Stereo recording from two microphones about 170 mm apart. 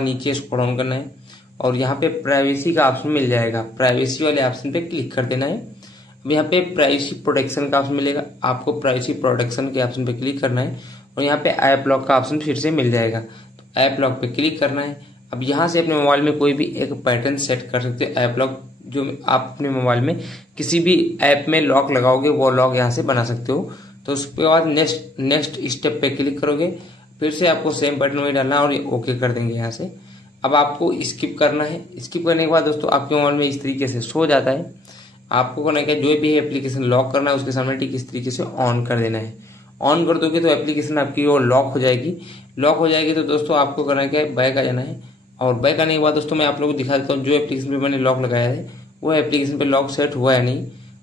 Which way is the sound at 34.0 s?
5° left (ahead or behind).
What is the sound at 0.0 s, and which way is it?
Speech, 25° left (ahead or behind).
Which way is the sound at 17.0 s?
25° left (ahead or behind).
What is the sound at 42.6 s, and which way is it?
A man's voice, 35° left (ahead or behind).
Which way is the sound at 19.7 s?
10° left (ahead or behind).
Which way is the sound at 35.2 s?
30° left (ahead or behind).